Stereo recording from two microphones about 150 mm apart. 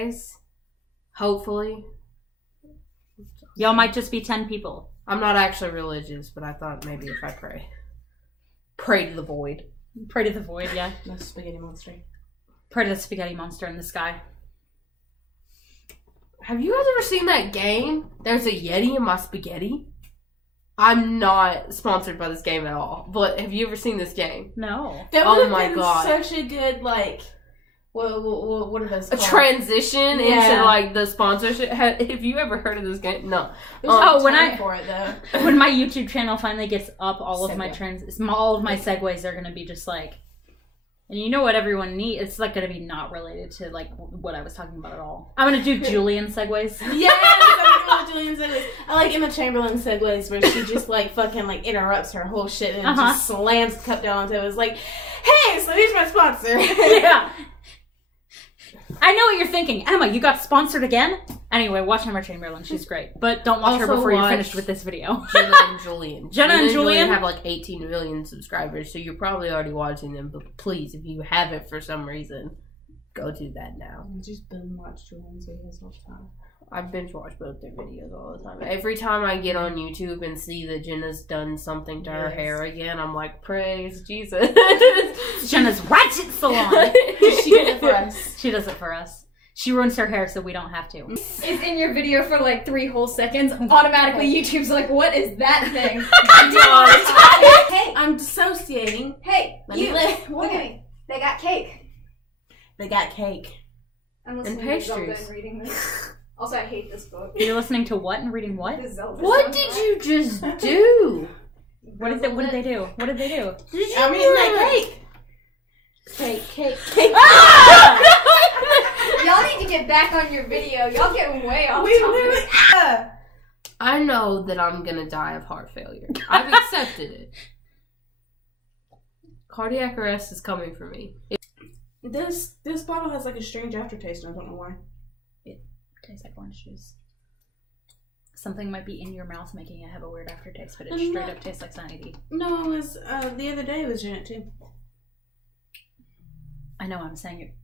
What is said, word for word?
Hopefully. Y'all might just be ten people. I'm not actually religious, but I thought maybe if I pray. Pray to the void. Pray to the void, yeah. The spaghetti monster. Pray to the spaghetti monster in the sky. Have you guys ever seen that game? There's a Yeti in my spaghetti. I'm not sponsored by this game at all, but have you ever seen this game? No. That would oh have my been god! Such a good like, what what what are those called? A transition yeah. into like the sponsorship. Have you ever heard of this game? No. Um, oh, when I for it though. When my YouTube channel finally gets up, all Segue. of my trans, all of my segues are gonna be just like, and you know what everyone needs? It's like gonna be not related to like what I was talking about at all. I'm gonna do Julian segues. Yes. Julian segues. I like Emma Chamberlain segues where she just like fucking like interrupts her whole shit and uh-huh. just slams the cup down onto it. It's like, hey, so here's my sponsor. Yeah. I know what you're thinking. Emma, you got sponsored again? Anyway, watch Emma Chamberlain. She's great. But don't watch also her before watch you're finished with this video. Jenna and Julian. Jenna, Jenna and Julian? Julian have like eighteen million subscribers, so you're probably already watching them. But please, if you haven't for some reason, go do that now. Just binge watch Julian's videos all the time. I binge watch both their videos all the time. Every time I get on YouTube and see that Jenna's done something to yes. her hair again, I'm like, praise Jesus. Jenna's ratchet salon. She did it for us. She does it for us. She ruins her hair so we don't have to. It's in your video for like three whole seconds. Automatically YouTube's like, what is that thing? Hey, I'm dissociating. Hey, Let you. Me look at me. They got cake. They got cake. I'm listening and pastries. To Zelda and reading this. Also, I hate this book. You're listening to what and reading what? What did you just do? What did they, what did they do? What did they do? Did you I'm eating that cake. Cake, cake, cake. Ah! Y'all need to get back on your video. Y'all getting way off topic. Ah! I know that I'm gonna die of heart failure. I've accepted it. Cardiac arrest is coming for me. It- this this bottle has like a strange aftertaste, and I don't know why. Tastes like orange juice. Something might be in your mouth making it have a weird aftertaste, but it straight not, up tastes like Sunny D. No, it was uh, the other day it was in it too. I know I'm saying it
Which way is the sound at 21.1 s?
15° left (ahead or behind).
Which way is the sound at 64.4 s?
5° right (ahead or behind).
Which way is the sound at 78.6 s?
15° left (ahead or behind).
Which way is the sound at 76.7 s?
15° left (ahead or behind).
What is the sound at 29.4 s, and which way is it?
A woman's voice, 15° left (ahead or behind).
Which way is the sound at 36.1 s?
5° right (ahead or behind).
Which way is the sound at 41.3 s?
5° right (ahead or behind).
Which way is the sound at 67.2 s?
15° left (ahead or behind).